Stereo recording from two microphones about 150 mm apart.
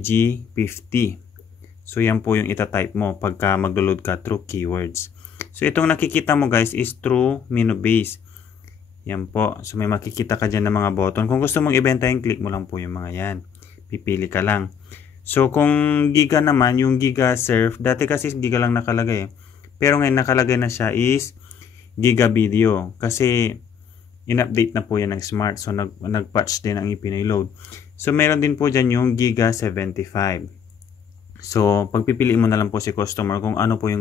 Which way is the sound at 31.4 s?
20° left (ahead or behind).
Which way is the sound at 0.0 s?
15° left (ahead or behind).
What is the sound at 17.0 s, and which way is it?
Speech, 20° left (ahead or behind).